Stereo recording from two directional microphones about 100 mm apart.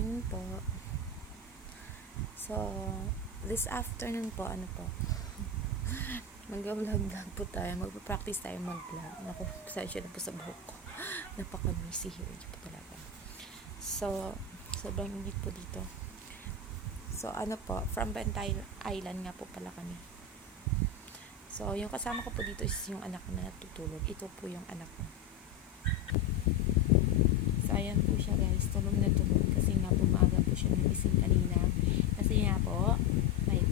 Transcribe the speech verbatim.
Yun po. So, this afternoon po, ano po, mag-vlog-vlog po tayo. Magpa-practice tayo mag-vlog. Naku, pasensya na po sa buhok ko. Napaka-messy here po talaga. So, sobrang init po dito. So, ano po, from Bantay Island nga po pala kami. So, yung kasama ko po dito is yung anak na natutulog. Ito po yung anak ko. So, ayan po siya guys. Tulog na tulog. Kasi nga po maaga po siya nagising kanina. Kasi nga po, may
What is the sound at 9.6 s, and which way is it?
Speech, 15° left (ahead or behind).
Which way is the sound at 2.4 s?
20° left (ahead or behind).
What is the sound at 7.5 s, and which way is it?
Speech, 20° left (ahead or behind).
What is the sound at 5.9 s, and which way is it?
Speech, 20° left (ahead or behind).